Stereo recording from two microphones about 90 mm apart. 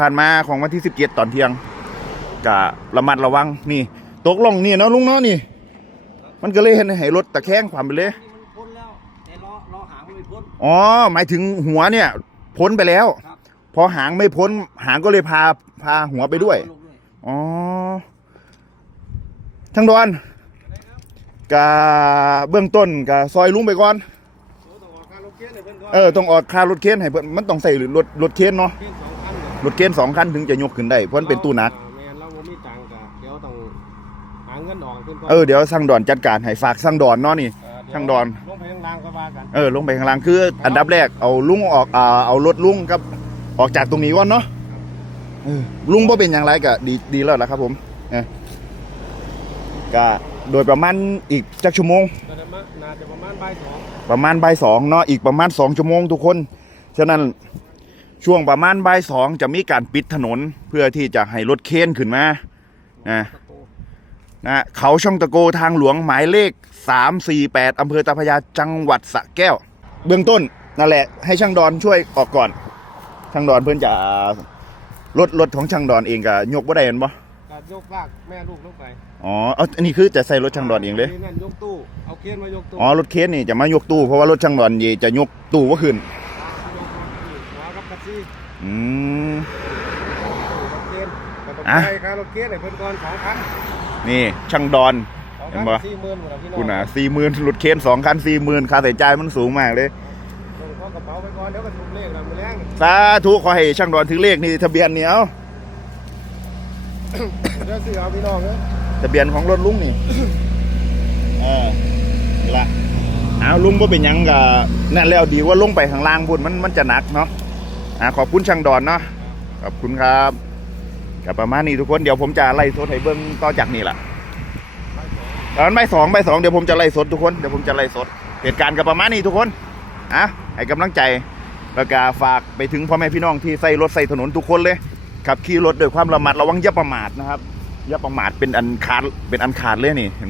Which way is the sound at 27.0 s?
45° right (ahead or behind).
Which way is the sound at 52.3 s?
60° right (ahead or behind).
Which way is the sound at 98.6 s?
30° right (ahead or behind).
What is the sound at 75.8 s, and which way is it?
Speech, 50° right (ahead or behind).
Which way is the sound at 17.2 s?
35° right (ahead or behind).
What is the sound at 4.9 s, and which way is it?
Speech, 70° right (ahead or behind).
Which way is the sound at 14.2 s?
45° right (ahead or behind).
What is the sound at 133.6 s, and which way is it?
Speech, 10° right (ahead or behind).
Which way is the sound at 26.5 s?
25° right (ahead or behind).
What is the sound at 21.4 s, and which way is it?
Speech, 35° right (ahead or behind).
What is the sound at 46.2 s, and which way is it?
A man's voice, 50° right (ahead or behind).